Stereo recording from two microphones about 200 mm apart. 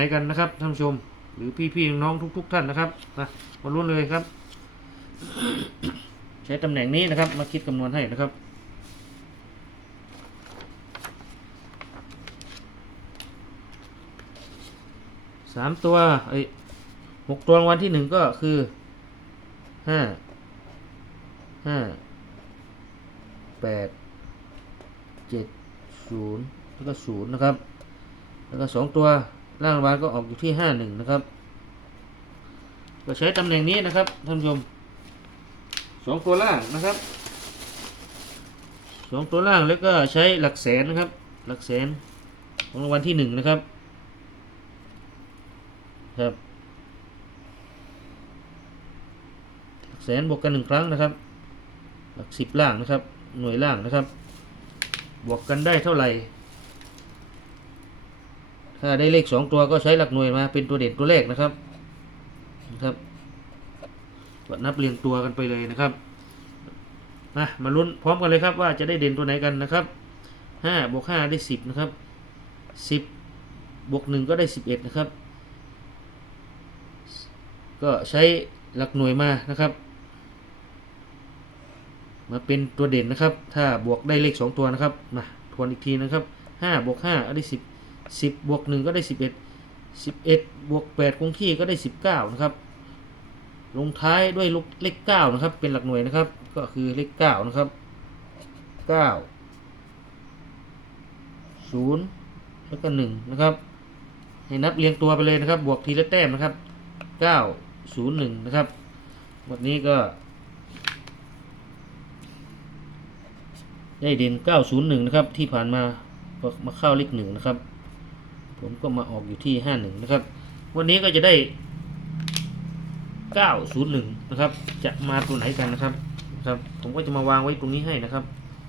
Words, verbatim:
กันนะครับท่านผู้ชมหรือพี่ๆน้องๆทุกๆท่านนะครับนะมาลุ้นเลยครับ ใช้ตำแหน่งนี้นะครับมาคิดคำนวณให้นะครับสามตัวไอ้หกตัวรางวัลที่หนึ่งก็คือห้าห้าแปดเจ็ดศูนย์แล้วก็ศูนย์นะครับแล้วก็สองตัวล่างรางวัลก็ออกอยู่ที่ห้าหนึ่งนะครับก็ใช้ตำแหน่งนี้นะครับท่านผู้ชมสองตัวล่างนะครับสองตัวล่างแล้วก็ใช้หลักแสนนะครับหลักแสนของรางวัลที่หนึ่งนะครับครับหลักแสนบวกกันหนึ่งครั้งนะครับหลักสิบล่างนะครับหน่วยล่างนะครับบวกกันได้เท่าไหร่ถ้าได้เลขสองตัวก็ใช้หลักหน่วยมาเป็นตัวเด่นตัวแรกนะครับนะครับก็นับเรียงตัวกันไปเลยนะครับมามาลุ้นพร้อมกันเลยครับว่าจะได้เด่นตัวไหนกันนะครับห้าบวกห้าได้สิบนะครับสิบบวกหนึ่งก็ได้สิบเอ็ดนะครับก็ใช้หลักหน่วยมานะครับมาเป็นตัวเด่นนะครับถ้าบวกได้เลขสองตัวนะครับมาทวนอีกทีนะครับห้าบวกห้าได้สิบสิบบวกหนึ่งก็ได้สิบเอ็ดสิบเอ็ดบวกแปดคงที่ก็ได้สิบเก้านะครับลงท้ายด้วยเลขเก้านะครับเป็นหลักหน่วยนะครับก็คือเลขเก้านะครับเก้าศูนย์แล้วก็หนึ่งนะครับให้นับเรียงตัวไปเลยนะครับบวกทีละแต้มนะครับเก้าศูนย์หนึ่งนะครับวันนี้ก็ได้เด่นเก้าศูนย์หนึ่งนะครับที่ผ่านมามาเข้าเลขหนึ่งนะครับผมก็มาออกอยู่ที่ห้าหนึ่งนะครับวันนี้ก็จะได้เก้าศูนย์หนึ่งนะครับจะมาตัวไหนกันนะครับครับผมก็จะมาวางไว้ตรงนี้ให้นะครับ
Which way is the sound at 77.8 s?
20° right (ahead or behind).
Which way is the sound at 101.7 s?
25° right (ahead or behind).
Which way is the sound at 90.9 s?
25° right (ahead or behind).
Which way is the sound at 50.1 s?
25° right (ahead or behind).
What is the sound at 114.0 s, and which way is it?
A man's voice, 35° right (ahead or behind).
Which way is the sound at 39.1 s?
25° right (ahead or behind).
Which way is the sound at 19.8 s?
20° right (ahead or behind).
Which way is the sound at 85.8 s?
20° right (ahead or behind).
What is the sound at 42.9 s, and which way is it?
Speech, 30° right (ahead or behind).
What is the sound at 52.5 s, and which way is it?
Speech, 25° right (ahead or behind).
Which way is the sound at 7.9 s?
25° right (ahead or behind).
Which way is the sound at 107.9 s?
25° right (ahead or behind).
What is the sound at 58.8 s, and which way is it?
Speech, 30° right (ahead or behind).